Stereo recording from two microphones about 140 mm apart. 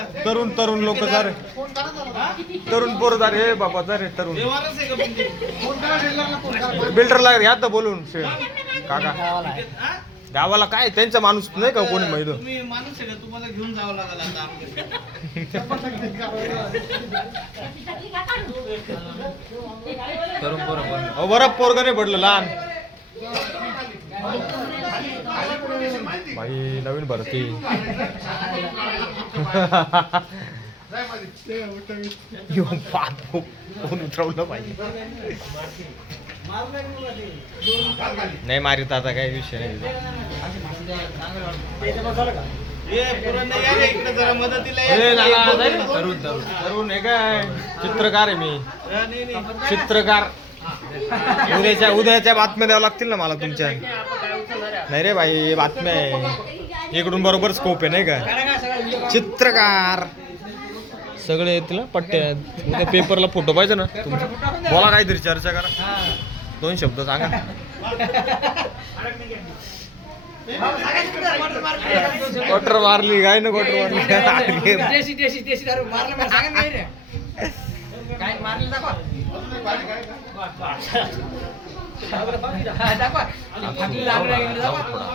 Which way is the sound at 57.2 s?
15° right (ahead or behind).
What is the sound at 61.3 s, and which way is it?
Speech, 50° right (ahead or behind).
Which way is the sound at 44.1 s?
65° right (ahead or behind).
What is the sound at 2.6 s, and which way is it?
A man's voice, 25° right (ahead or behind).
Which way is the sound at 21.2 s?
Centre (ahead or behind).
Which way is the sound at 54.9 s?
20° right (ahead or behind).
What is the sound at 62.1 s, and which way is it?
A man's voice, 85° right.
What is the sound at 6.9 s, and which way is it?
A man's voice, 20° right (ahead or behind).